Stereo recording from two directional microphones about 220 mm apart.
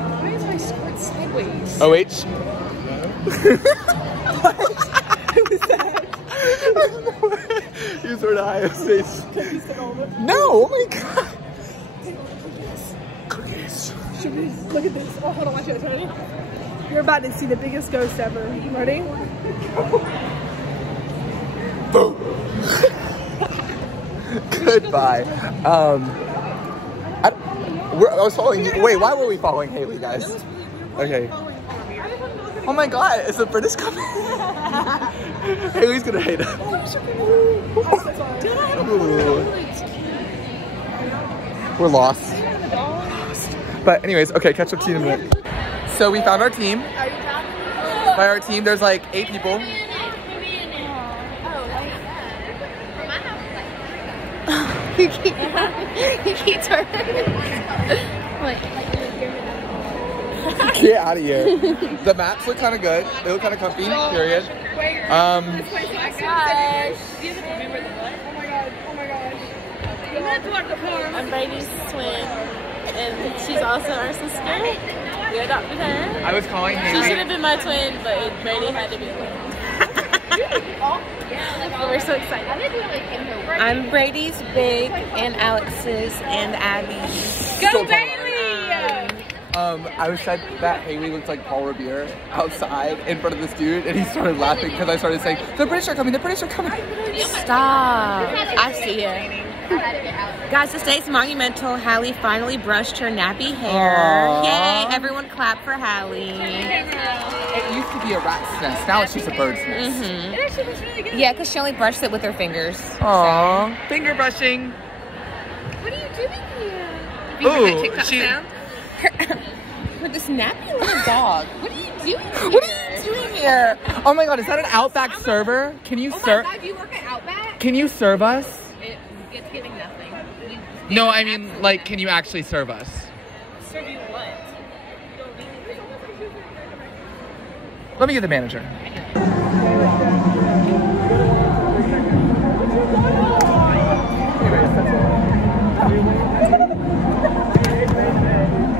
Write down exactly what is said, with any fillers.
Why is my skirt sideways? Oh, H? What? Who was that? You sort of high face. Cookies and all that? No, oh my god. Cookies. Should we look at this? Oh, hold on, watch this. Ready? You're about to see the biggest ghost ever. Ready? Boom. Goodbye. Um, I, we're, I was following you. Wait, why were we following Haley, guys? Okay. Oh my god, is the British coming? Haley's gonna hate us. We're lost. But anyways, okay, catch up to you in a minute. So we found our team. By our team, there's like eight people. You keep, you keep turning. Wait. Get out of here. The mats look kind of good. They look kind of comfy, period. Um, oh my gosh. I'm Brady's twin, and she's also our sister. We adopted her. I was calling Haley. She should have been my twin, but Brady had to be a twin. We're so excited. I'm Brady's big, and Alex's, and Abby's. Go so Bailey! Um, I was said that Haley looked like Paul Revere outside in front of this dude, and he started laughing because I started saying, "The British are coming! The British are coming!" Stop! I see it. Guys, this day's monumental. Hallie finally brushed her nappy hair. Aww. Yay! Everyone clap for Hallie. It used to be a rat's nest. Now it's just a bird's nest. Mm-hmm. It actually looks really good. Yeah, because she only brushed it with her fingers. Aww. So. Finger brushing. What are you doing here? Have you heard that TikTok she... sound? For this nappy little dog. What are you doing here? What are you doing here? Oh my god, is that an Outback server? Can you serve? Oh my god, do you work at Outback? Can you serve us? It, it's giving nothing. We, no, I mean, like, nothing. Can you actually serve us? Serve you what? Let me get the manager.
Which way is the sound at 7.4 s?
Centre (ahead or behind).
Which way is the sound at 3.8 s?
15° left (ahead or behind).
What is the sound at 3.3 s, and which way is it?
Speech, 10° right (ahead or behind).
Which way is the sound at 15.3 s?
45° right (ahead or behind).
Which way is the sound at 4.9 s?
15° right (ahead or behind).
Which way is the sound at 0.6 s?
50° right (ahead or behind).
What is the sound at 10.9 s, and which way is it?
Speech, 10° right (ahead or behind).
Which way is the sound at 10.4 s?
30° right (ahead or behind).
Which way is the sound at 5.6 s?
10° right (ahead or behind).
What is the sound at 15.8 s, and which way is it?
Speech, 30° right (ahead or behind).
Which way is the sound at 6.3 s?
10° left (ahead or behind).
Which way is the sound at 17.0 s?
15° right (ahead or behind).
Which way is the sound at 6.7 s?
15° right (ahead or behind).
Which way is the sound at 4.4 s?
15° right (ahead or behind).